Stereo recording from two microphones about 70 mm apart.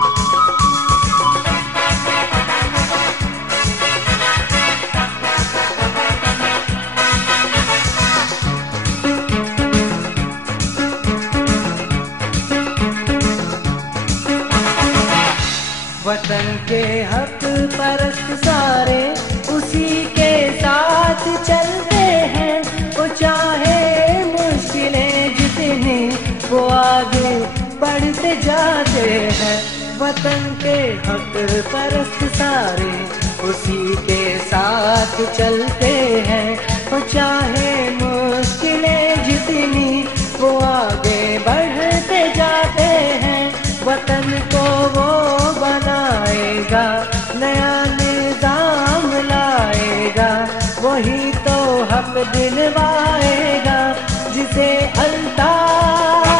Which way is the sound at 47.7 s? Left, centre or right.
Left.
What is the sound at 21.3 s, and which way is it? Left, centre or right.
Music, left.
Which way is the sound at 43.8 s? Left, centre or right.
Left.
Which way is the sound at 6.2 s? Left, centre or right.
Left.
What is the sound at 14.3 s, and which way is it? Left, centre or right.
Music, left.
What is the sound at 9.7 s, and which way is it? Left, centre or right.
Music, left.